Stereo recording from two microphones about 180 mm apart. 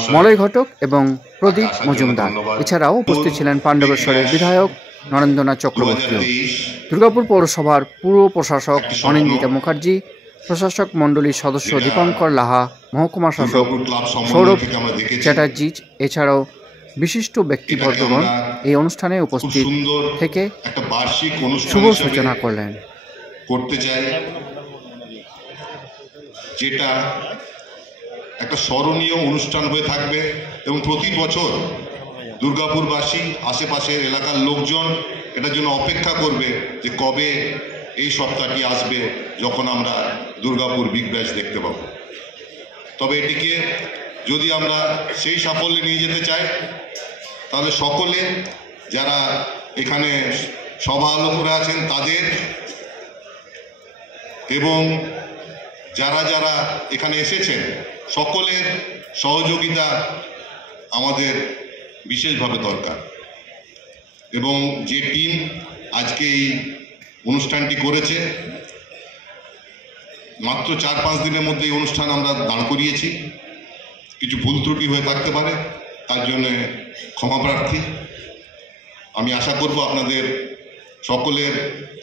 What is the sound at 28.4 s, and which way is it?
A man's voice, 40° left (ahead or behind).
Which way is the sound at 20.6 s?
40° left (ahead or behind).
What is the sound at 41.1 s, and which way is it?
A man's voice, 40° left (ahead or behind).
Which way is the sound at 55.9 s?
40° left (ahead or behind).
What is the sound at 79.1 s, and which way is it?
A man's voice, 40° left (ahead or behind).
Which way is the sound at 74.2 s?
40° left (ahead or behind).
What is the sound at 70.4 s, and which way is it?
A man's voice, 40° left (ahead or behind).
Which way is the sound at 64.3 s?
40° left (ahead or behind).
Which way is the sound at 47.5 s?
40° left (ahead or behind).